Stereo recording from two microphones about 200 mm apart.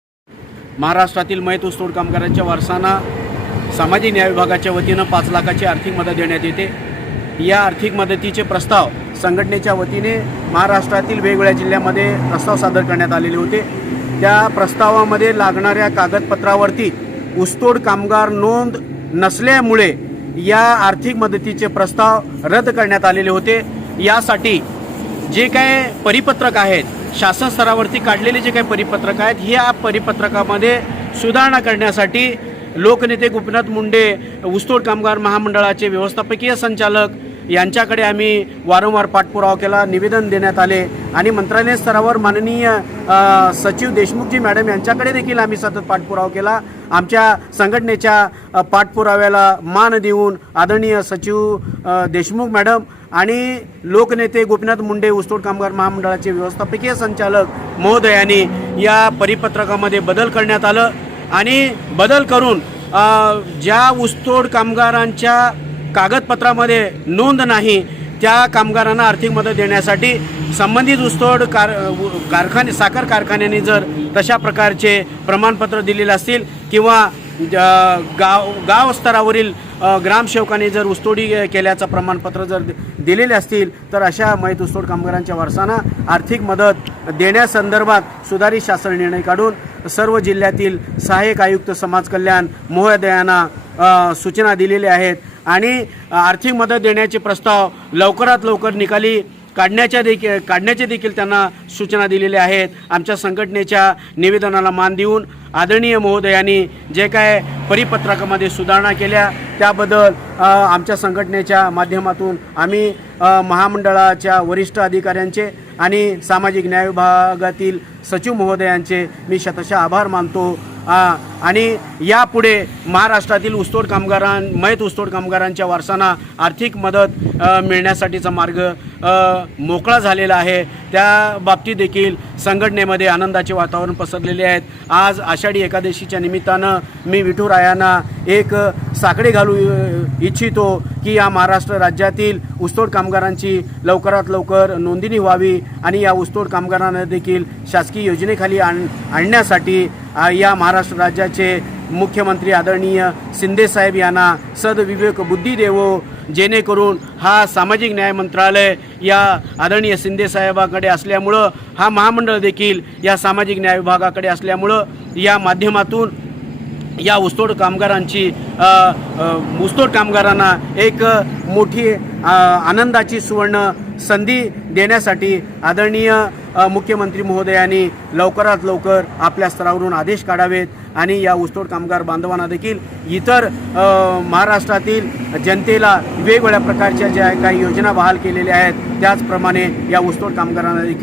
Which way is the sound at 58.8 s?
Centre (ahead or behind).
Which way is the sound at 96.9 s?
5° right (ahead or behind).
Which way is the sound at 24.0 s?
15° right (ahead or behind).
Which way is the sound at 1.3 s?
5° right (ahead or behind).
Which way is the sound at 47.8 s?
10° right (ahead or behind).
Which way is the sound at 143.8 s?
5° right (ahead or behind).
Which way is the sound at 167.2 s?
Centre (ahead or behind).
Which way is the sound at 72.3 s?
Centre (ahead or behind).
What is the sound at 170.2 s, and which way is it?
A man's voice, 10° right (ahead or behind).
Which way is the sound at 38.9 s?
15° right (ahead or behind).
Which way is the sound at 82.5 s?
10° right (ahead or behind).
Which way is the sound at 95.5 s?
10° right (ahead or behind).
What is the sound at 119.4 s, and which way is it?
Speech, centre (ahead or behind).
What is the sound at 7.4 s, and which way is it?
Speech, 5° right (ahead or behind).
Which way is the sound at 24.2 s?
Centre (ahead or behind).